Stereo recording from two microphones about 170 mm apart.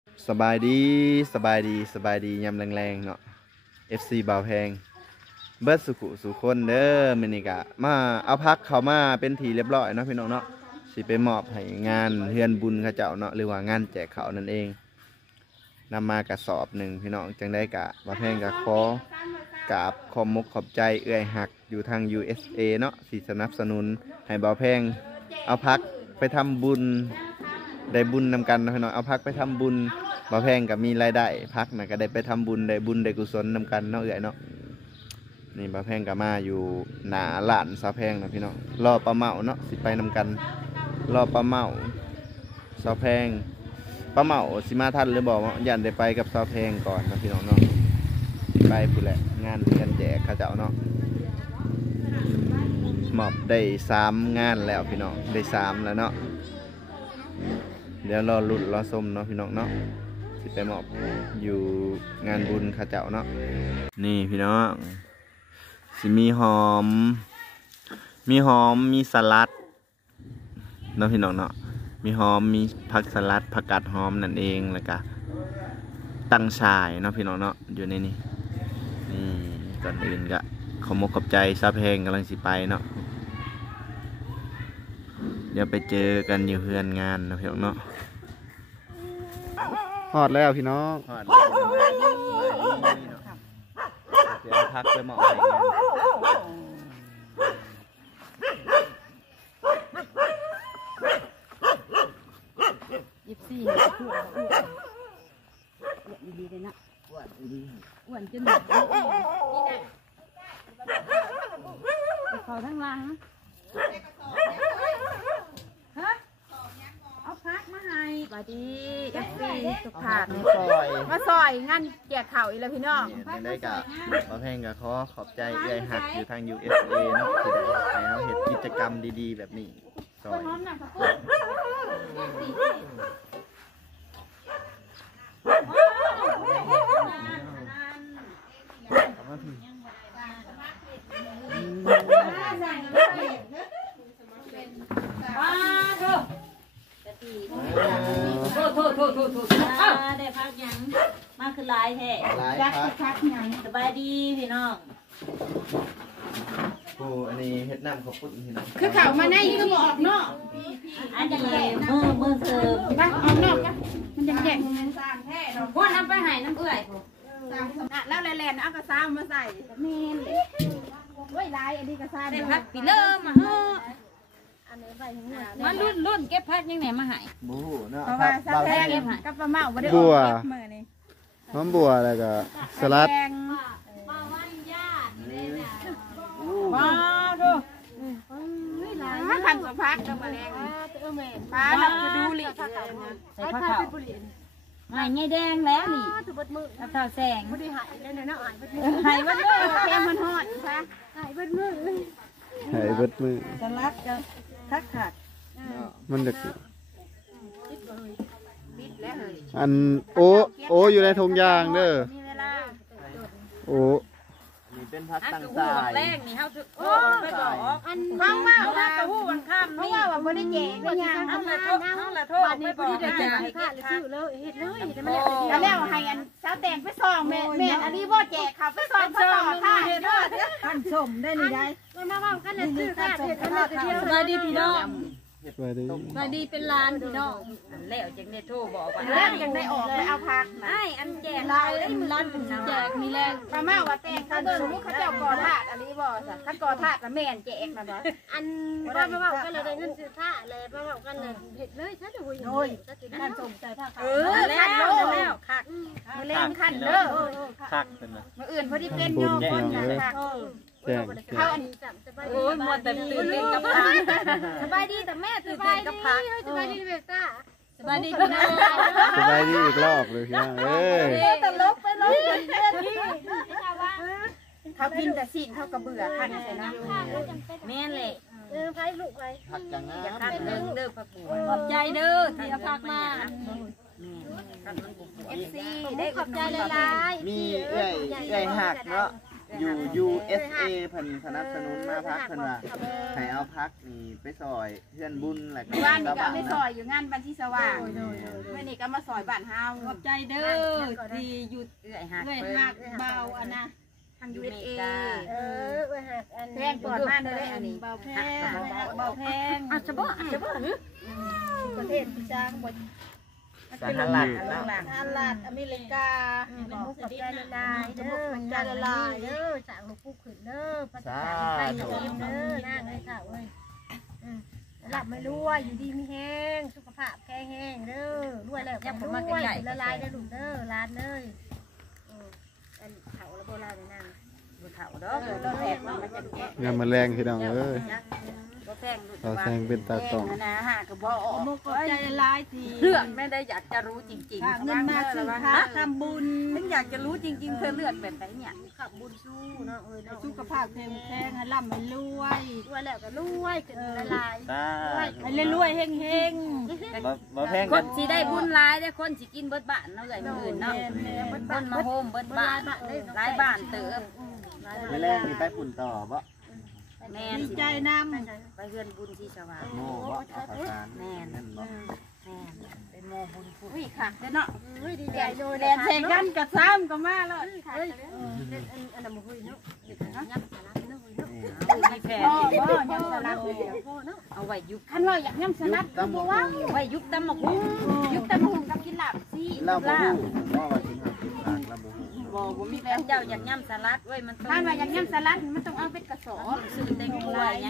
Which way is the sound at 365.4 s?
5° left (ahead or behind).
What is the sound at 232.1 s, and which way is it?
Speech, 5° left (ahead or behind).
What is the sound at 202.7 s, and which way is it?
Speech, 10° right (ahead or behind).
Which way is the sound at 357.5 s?
10° left (ahead or behind).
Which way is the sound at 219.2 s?
15° left (ahead or behind).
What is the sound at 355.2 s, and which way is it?
Speech, 40° right (ahead or behind).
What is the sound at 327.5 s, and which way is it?
Speech, centre (ahead or behind).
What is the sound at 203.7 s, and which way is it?
Speech, 25° left (ahead or behind).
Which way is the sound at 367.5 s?
35° right (ahead or behind).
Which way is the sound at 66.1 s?
Centre (ahead or behind).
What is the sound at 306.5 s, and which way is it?
Speech, 15° right (ahead or behind).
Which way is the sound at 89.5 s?
5° left (ahead or behind).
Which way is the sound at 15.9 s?
Centre (ahead or behind).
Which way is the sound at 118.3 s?
5° right (ahead or behind).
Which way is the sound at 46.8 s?
5° right (ahead or behind).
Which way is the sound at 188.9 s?
15° left (ahead or behind).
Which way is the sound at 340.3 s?
20° right (ahead or behind).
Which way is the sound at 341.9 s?
40° right (ahead or behind).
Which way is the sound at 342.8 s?
10° left (ahead or behind).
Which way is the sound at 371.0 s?
5° right (ahead or behind).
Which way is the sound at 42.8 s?
5° right (ahead or behind).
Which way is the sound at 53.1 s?
10° right (ahead or behind).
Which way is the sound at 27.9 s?
5° right (ahead or behind).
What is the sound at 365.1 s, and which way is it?
Speech, 20° right (ahead or behind).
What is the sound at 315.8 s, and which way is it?
A child's voice, 30° right (ahead or behind).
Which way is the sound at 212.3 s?
25° right (ahead or behind).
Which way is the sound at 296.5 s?
25° right (ahead or behind).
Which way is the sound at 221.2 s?
15° left (ahead or behind).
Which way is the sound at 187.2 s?
30° left (ahead or behind).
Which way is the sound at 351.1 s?
35° right (ahead or behind).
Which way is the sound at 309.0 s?
35° right (ahead or behind).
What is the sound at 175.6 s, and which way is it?
A woman's voice, 50° left (ahead or behind).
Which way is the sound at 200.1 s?
15° right (ahead or behind).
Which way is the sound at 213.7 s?
Centre (ahead or behind).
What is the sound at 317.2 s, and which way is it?
Speech, centre (ahead or behind).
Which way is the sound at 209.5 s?
15° right (ahead or behind).